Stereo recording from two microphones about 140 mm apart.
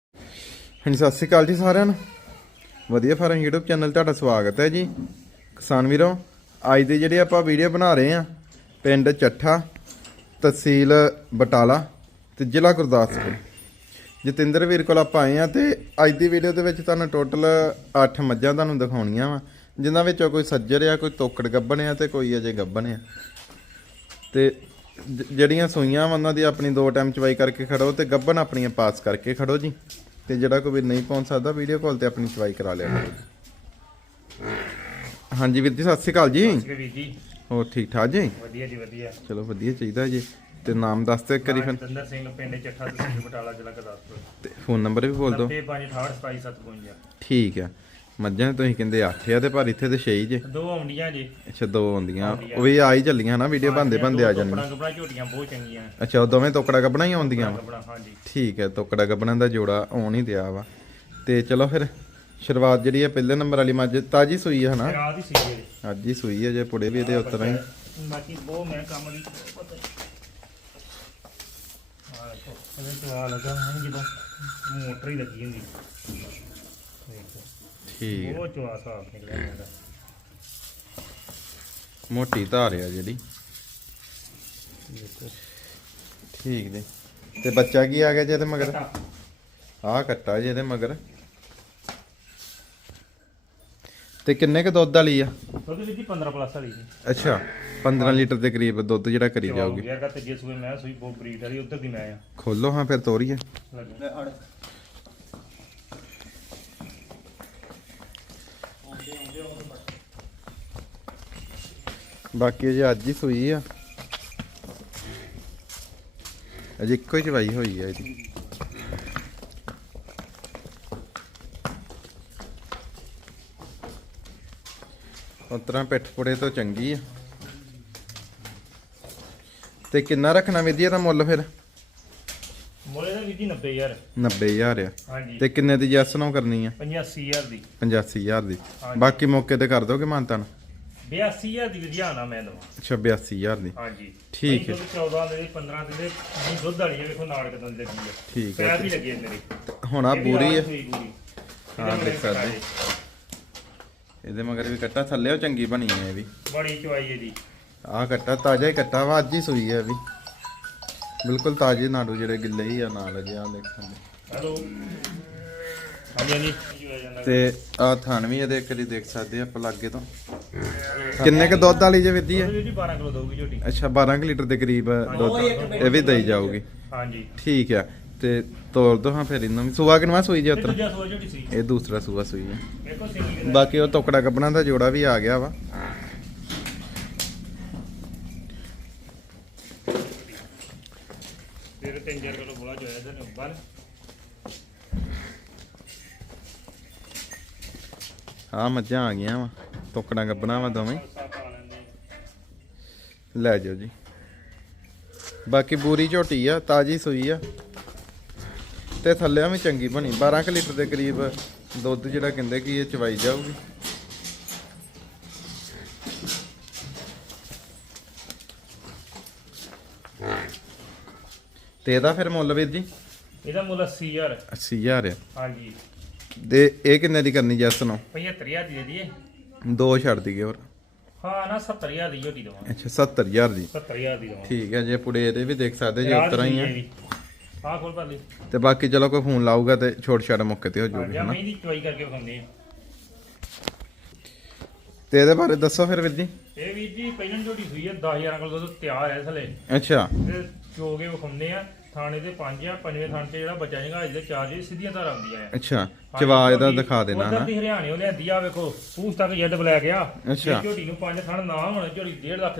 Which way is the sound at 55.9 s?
15° left (ahead or behind).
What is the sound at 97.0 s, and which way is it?
Speech, 15° left (ahead or behind).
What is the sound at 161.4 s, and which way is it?
Speech, 25° left (ahead or behind).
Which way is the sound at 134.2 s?
10° left (ahead or behind).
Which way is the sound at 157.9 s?
15° left (ahead or behind).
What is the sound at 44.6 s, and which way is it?
Speech, 10° left (ahead or behind).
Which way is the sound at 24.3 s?
15° left (ahead or behind).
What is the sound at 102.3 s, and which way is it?
Speech, 10° left (ahead or behind).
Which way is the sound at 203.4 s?
15° left (ahead or behind).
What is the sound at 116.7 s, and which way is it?
Speech, 20° left (ahead or behind).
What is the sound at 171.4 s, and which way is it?
A man's voice, 25° left (ahead or behind).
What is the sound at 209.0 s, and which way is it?
Speech, 10° left (ahead or behind).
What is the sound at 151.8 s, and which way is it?
Speech, 15° left (ahead or behind).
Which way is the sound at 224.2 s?
15° left (ahead or behind).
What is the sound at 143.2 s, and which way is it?
Speech, 10° left (ahead or behind).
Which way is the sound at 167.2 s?
15° left (ahead or behind).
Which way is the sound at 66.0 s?
15° left (ahead or behind).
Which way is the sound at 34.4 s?
60° right (ahead or behind).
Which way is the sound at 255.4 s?
15° left (ahead or behind).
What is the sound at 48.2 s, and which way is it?
Speech, 10° left (ahead or behind).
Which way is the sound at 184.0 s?
10° left (ahead or behind).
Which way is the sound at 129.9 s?
10° left (ahead or behind).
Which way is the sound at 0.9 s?
20° left (ahead or behind).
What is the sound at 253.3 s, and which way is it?
A man's voice, 25° left (ahead or behind).